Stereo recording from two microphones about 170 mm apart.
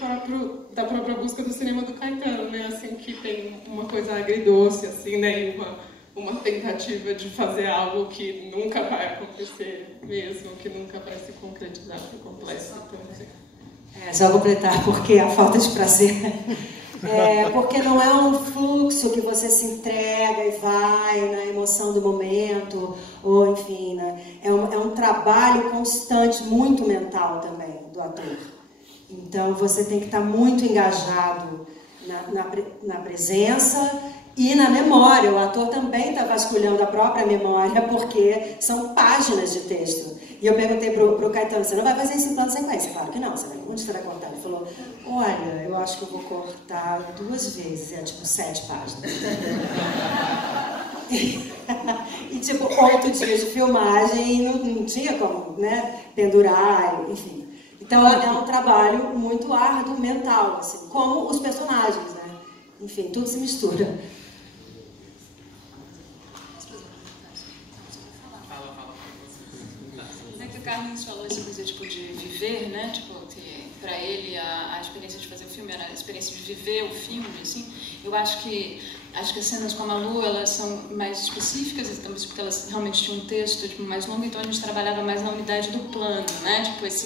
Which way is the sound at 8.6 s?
55° right (ahead or behind).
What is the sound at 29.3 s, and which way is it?
A woman's voice, 55° right (ahead or behind).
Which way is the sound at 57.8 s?
55° right (ahead or behind).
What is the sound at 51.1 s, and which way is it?
A woman's voice, 55° right (ahead or behind).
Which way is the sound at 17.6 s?
55° right (ahead or behind).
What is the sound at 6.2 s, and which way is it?
A woman's voice, 55° right (ahead or behind).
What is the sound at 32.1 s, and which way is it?
A woman's voice, 55° right (ahead or behind).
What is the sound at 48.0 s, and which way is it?
A woman's voice, 55° right (ahead or behind).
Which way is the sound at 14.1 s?
55° right (ahead or behind).